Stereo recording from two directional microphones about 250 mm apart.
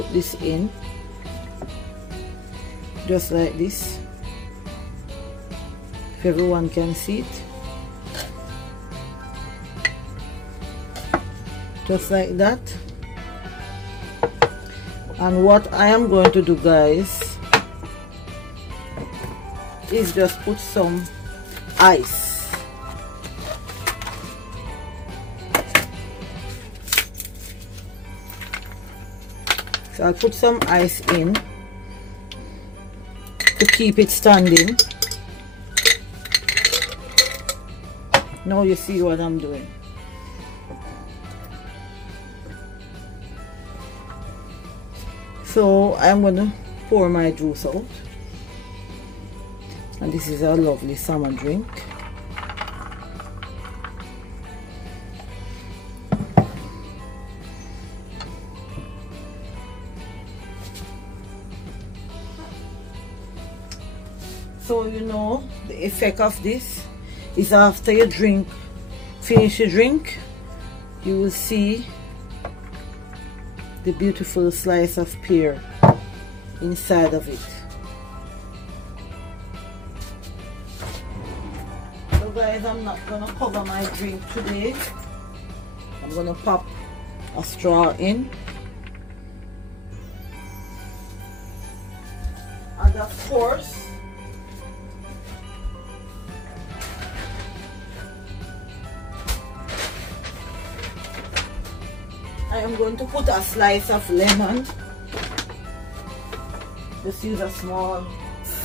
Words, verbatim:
put this in just like this, if everyone can see it, just like that. And what I am going to do, guys, is just put some ice. So I'll put some ice in to keep it standing. Now you see what I'm doing. So I'm going to pour my juice out, and this is a lovely summer drink. So you know the effect of this is after you drink, finish your drink, you will see the beautiful slice of pear inside of it. So guys, I'm not gonna cover my drink today. I'm gonna pop a straw in, and of course I am going to put a slice of lemon. Just use a small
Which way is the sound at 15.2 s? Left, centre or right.
Left.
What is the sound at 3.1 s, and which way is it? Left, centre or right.
Speech, left.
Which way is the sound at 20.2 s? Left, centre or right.
Left.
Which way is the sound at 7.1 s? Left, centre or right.
Left.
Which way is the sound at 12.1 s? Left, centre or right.
Left.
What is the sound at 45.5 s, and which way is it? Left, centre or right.
Speech, left.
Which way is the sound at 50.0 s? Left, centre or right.
Left.